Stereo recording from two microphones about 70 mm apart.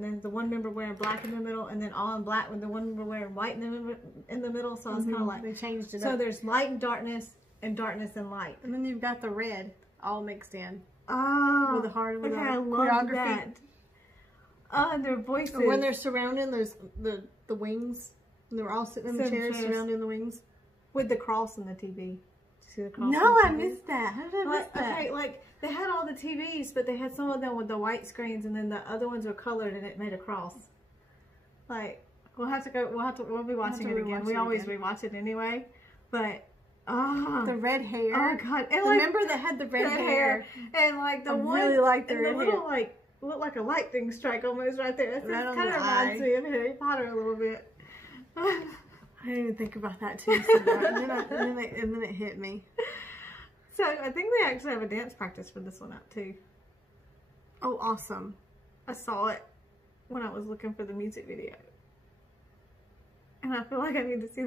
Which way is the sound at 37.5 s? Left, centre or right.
Right.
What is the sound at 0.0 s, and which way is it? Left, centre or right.
Speech, left.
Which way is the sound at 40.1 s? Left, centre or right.
Left.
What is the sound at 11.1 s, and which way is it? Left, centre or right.
Speech, left.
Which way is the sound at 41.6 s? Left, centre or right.
Right.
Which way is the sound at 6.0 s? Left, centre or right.
Left.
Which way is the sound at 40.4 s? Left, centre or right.
Left.